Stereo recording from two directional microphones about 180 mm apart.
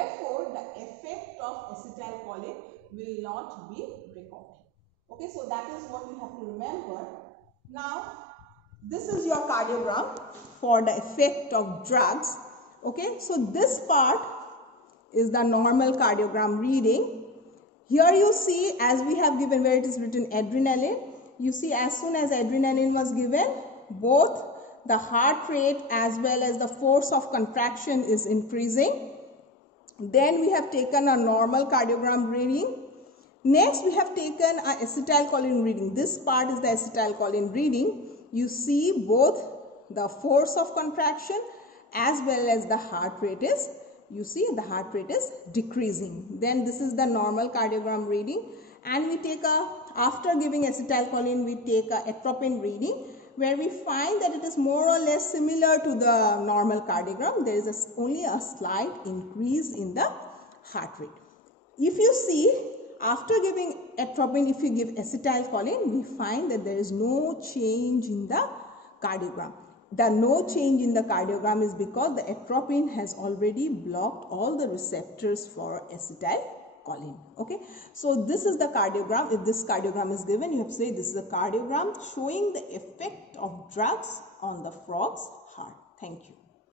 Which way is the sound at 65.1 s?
55° left (ahead or behind).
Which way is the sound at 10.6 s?
45° left (ahead or behind).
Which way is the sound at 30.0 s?
50° left (ahead or behind).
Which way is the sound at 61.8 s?
50° left (ahead or behind).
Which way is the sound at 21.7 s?
45° left (ahead or behind).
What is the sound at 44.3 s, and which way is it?
A woman's voice, 55° left (ahead or behind).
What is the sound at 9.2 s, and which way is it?
A woman's voice, 15° left (ahead or behind).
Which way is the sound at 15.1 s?
55° left (ahead or behind).